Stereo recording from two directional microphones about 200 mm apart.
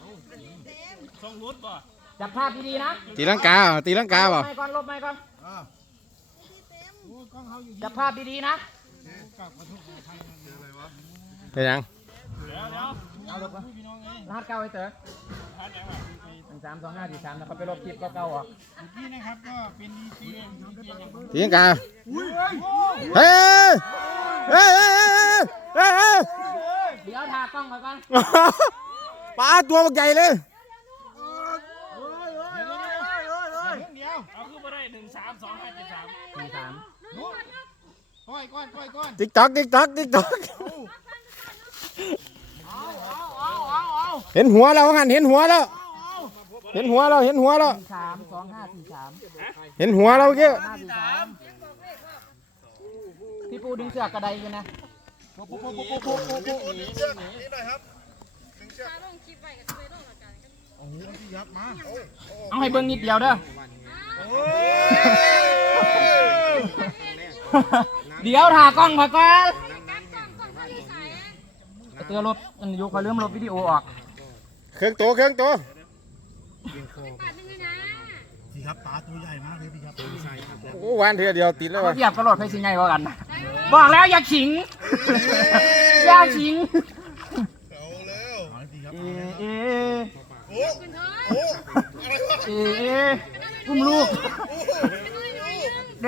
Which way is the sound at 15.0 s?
15° right (ahead or behind).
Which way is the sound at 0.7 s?
15° left (ahead or behind).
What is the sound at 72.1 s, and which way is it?
A man's voice, centre (ahead or behind).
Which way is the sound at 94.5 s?
45° left (ahead or behind).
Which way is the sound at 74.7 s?
20° right (ahead or behind).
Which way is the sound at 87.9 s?
40° left (ahead or behind).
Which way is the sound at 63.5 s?
55° left (ahead or behind).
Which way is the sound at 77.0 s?
45° left (ahead or behind).